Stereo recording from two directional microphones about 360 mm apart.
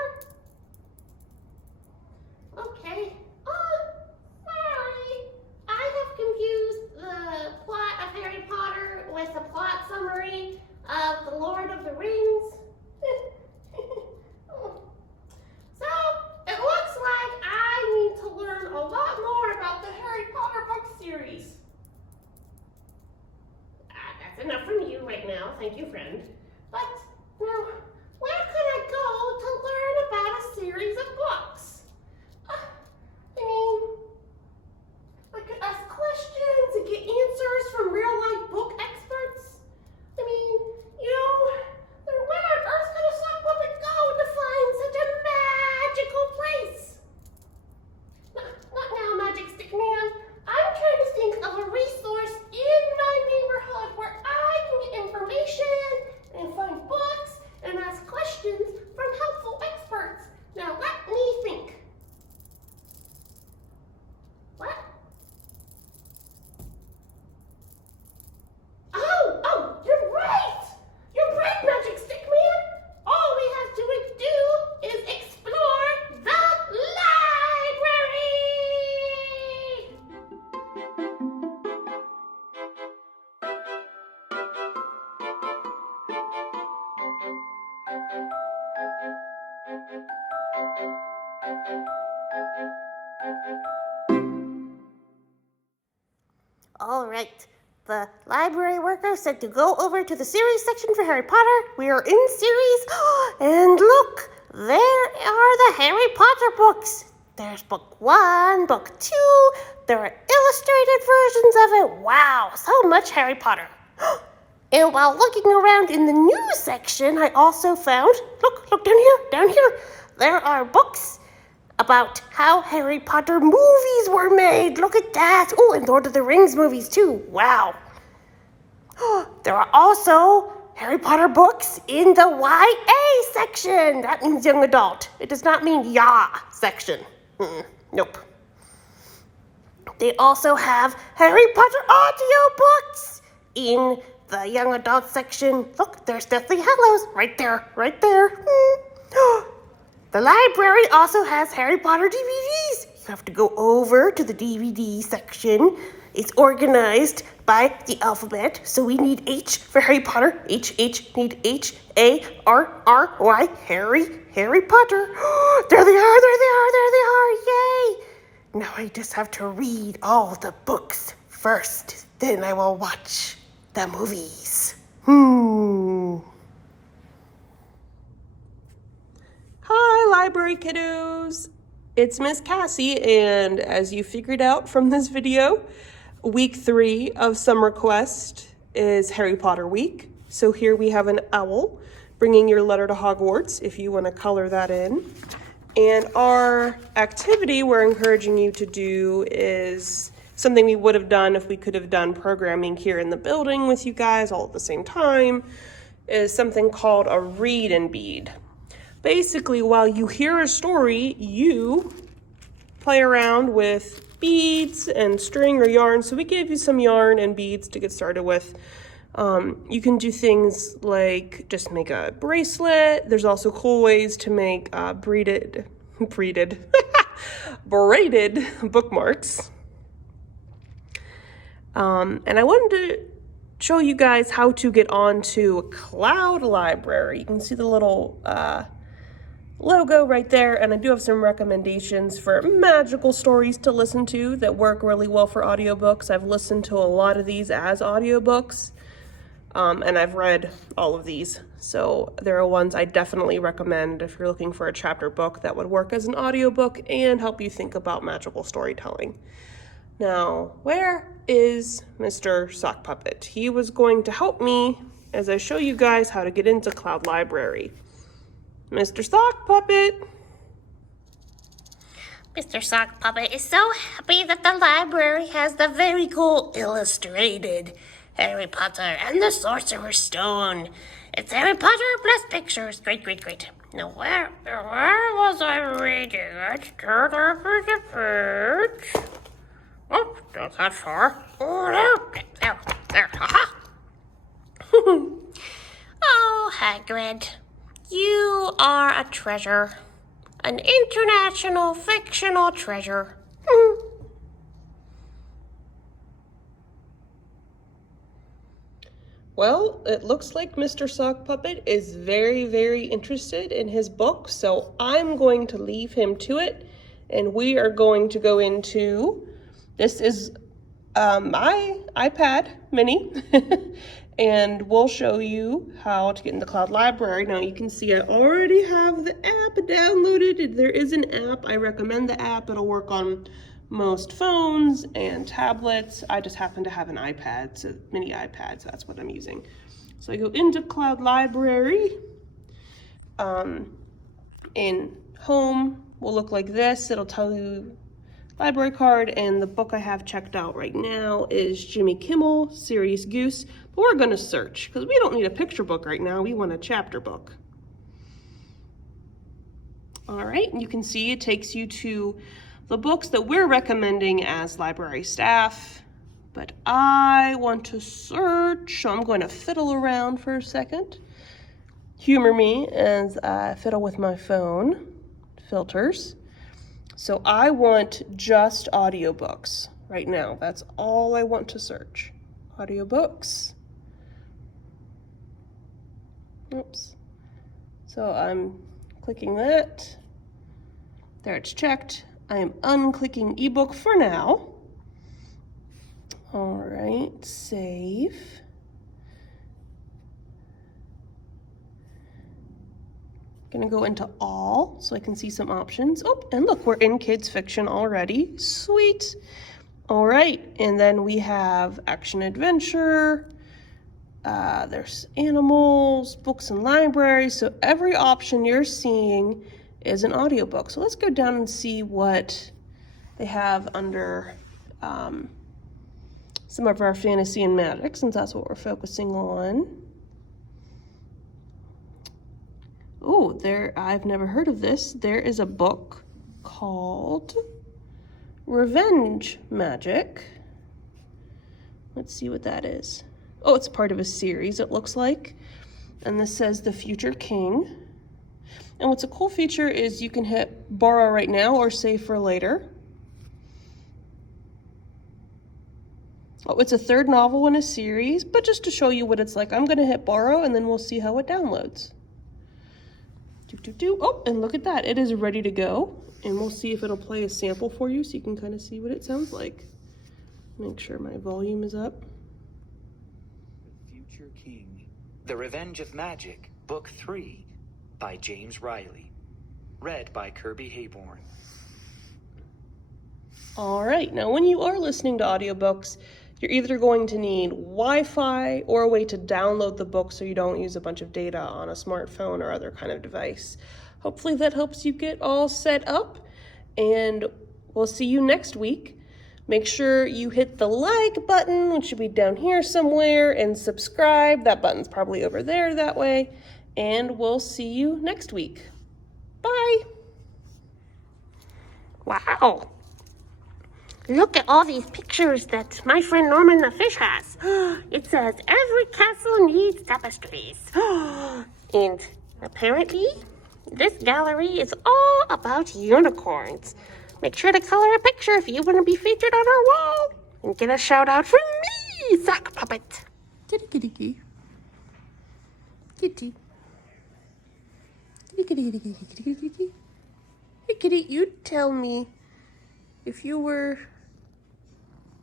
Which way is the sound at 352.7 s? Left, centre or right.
Centre.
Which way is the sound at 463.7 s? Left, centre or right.
Centre.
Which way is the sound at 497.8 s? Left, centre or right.
Centre.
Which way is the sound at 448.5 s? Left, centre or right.
Centre.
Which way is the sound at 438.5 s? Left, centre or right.
Left.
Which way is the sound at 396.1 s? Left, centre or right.
Left.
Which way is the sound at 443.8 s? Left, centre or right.
Left.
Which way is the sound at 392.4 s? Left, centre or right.
Left.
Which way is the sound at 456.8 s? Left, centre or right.
Centre.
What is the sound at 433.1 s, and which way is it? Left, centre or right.
Speech, left.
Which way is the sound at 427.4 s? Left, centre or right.
Left.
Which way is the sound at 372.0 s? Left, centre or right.
Centre.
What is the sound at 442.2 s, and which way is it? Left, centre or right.
Speech, left.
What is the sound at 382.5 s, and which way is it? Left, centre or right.
A woman's voice, left.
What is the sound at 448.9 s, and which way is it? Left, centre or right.
A woman's voice, centre.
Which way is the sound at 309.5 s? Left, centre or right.
Centre.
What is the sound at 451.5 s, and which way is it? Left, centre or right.
A woman's voice, centre.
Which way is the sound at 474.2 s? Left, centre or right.
Centre.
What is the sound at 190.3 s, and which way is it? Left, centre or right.
Speech, centre.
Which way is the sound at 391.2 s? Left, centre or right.
Left.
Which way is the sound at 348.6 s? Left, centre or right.
Centre.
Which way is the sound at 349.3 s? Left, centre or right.
Left.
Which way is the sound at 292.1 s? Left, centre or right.
Centre.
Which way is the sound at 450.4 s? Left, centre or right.
Left.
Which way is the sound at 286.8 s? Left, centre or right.
Centre.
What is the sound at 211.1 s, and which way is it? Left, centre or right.
Speech, centre.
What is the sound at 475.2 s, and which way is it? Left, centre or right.
Speech, centre.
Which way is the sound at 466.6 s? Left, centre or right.
Centre.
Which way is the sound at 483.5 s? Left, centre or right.
Centre.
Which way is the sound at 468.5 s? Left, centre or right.
Centre.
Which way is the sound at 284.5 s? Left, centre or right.
Centre.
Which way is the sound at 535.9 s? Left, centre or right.
Centre.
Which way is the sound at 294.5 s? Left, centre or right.
Centre.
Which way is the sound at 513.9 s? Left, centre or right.
Centre.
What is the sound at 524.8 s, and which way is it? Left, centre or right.
A woman's voice, centre.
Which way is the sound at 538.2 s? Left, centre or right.
Centre.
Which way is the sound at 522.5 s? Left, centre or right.
Centre.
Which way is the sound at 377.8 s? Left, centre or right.
Centre.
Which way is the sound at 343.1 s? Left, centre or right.
Centre.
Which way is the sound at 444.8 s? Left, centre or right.
Centre.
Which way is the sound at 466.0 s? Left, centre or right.
Centre.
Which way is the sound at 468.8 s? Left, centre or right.
Centre.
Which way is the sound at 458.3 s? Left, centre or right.
Left.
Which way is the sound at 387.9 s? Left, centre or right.
Left.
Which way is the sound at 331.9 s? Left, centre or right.
Centre.